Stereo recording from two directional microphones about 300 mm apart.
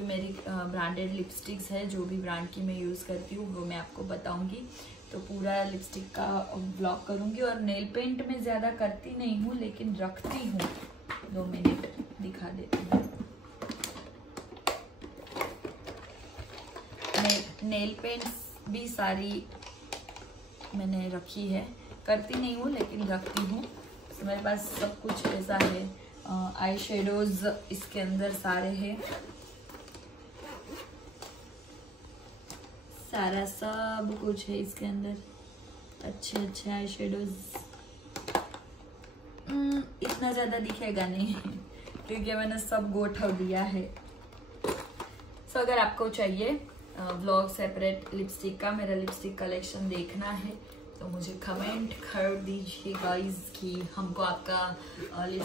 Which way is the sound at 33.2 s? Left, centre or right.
Centre.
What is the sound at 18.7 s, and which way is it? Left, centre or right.
A woman's voice, centre.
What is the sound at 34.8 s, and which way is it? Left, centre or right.
Speech, centre.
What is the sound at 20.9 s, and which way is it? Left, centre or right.
A woman's voice, centre.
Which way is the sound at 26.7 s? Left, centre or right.
Centre.